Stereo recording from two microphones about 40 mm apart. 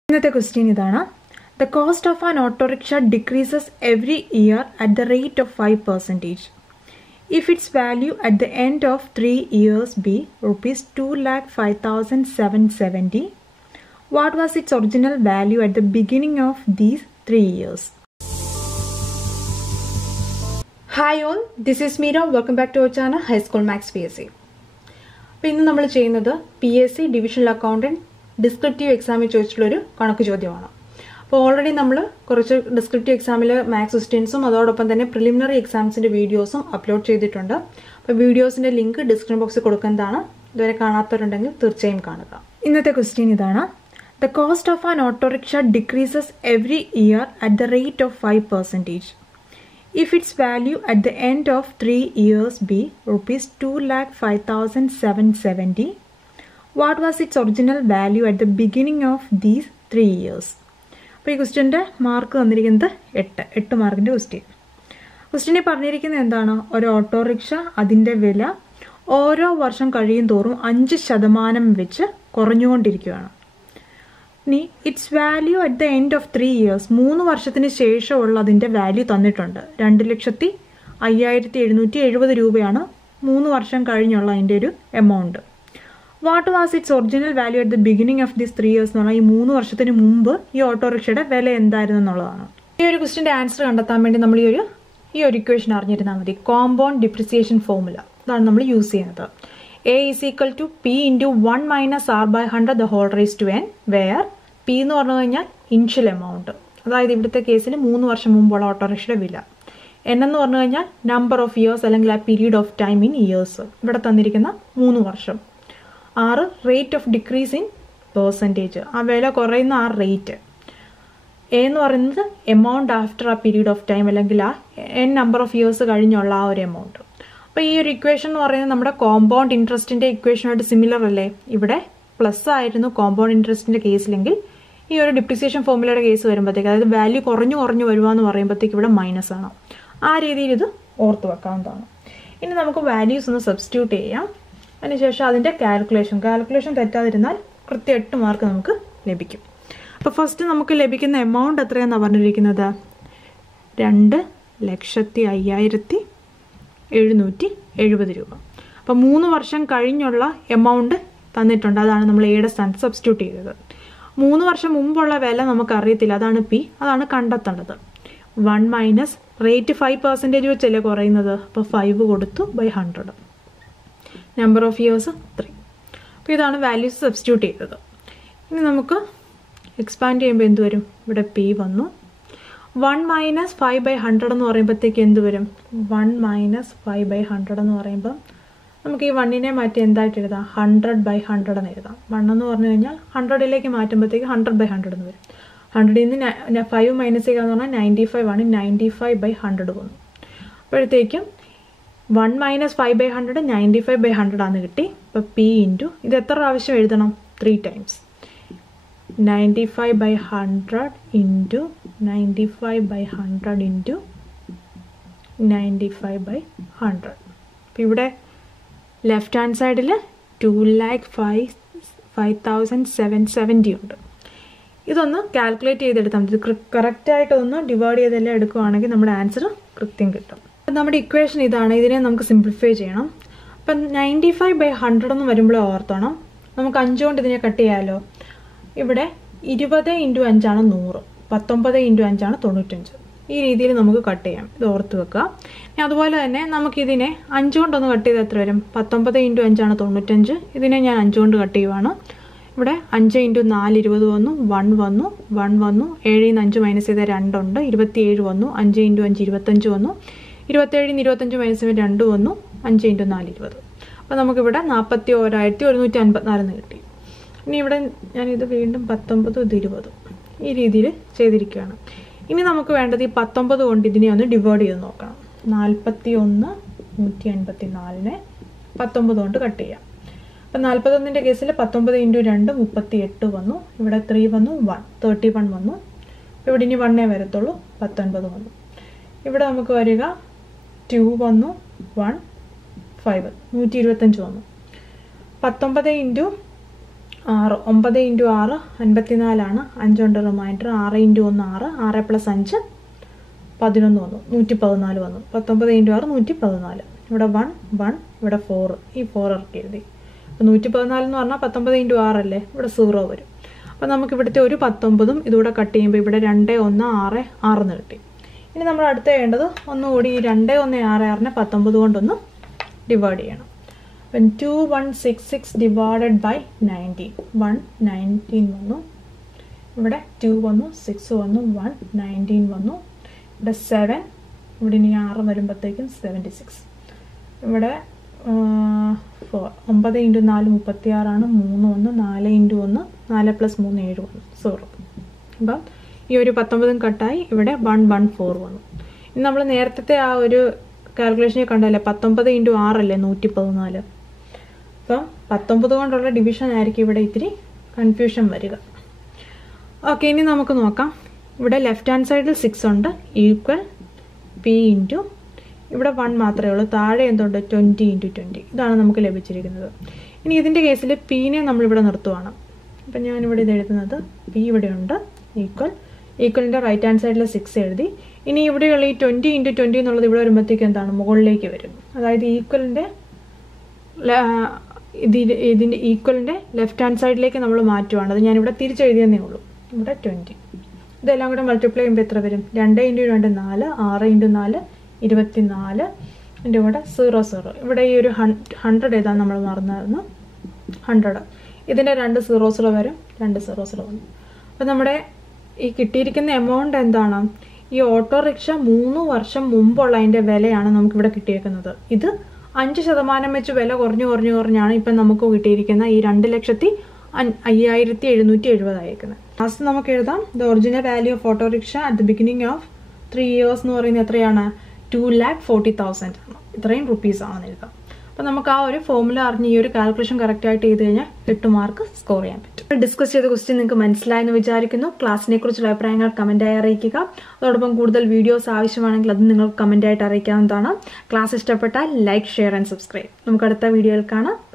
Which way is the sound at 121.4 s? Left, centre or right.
Centre.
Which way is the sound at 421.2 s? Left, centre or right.
Centre.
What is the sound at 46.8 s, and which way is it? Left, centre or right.
Speech, left.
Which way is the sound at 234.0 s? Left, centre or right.
Centre.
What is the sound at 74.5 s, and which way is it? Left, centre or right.
A woman's voice, left.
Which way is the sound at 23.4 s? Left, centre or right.
Centre.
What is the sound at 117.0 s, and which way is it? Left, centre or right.
Speech, centre.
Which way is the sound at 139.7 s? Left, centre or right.
Centre.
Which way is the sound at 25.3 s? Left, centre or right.
Centre.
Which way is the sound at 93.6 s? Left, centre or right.
Centre.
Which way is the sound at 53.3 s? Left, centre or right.
Left.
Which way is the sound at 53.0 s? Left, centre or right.
Centre.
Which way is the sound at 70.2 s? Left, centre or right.
Centre.